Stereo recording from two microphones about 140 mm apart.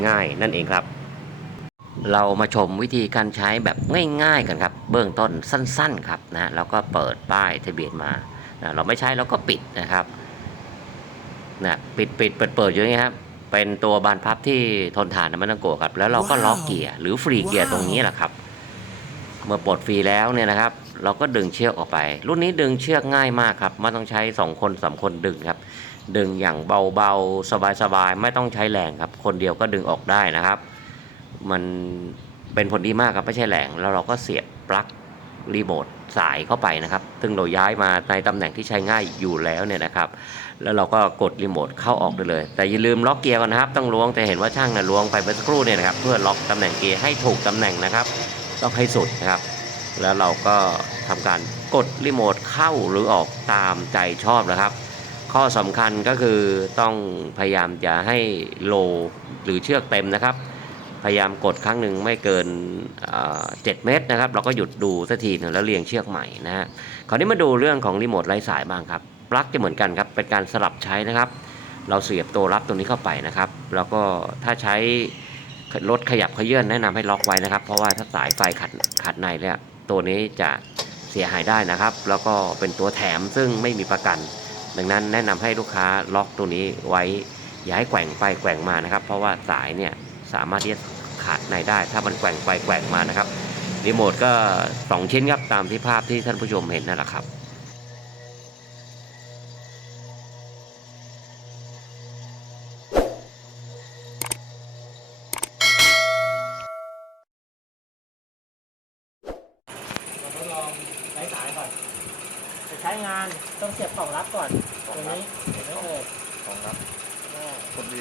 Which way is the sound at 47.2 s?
25° right (ahead or behind).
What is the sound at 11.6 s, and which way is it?
Speech, 25° right (ahead or behind).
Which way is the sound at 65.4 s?
30° right (ahead or behind).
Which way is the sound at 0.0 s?
25° right (ahead or behind).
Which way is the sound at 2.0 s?
20° right (ahead or behind).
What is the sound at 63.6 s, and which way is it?
Speech, 20° right (ahead or behind).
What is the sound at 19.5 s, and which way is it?
Speech, 30° right (ahead or behind).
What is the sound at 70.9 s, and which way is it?
Speech, 25° right (ahead or behind).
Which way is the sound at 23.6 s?
25° right (ahead or behind).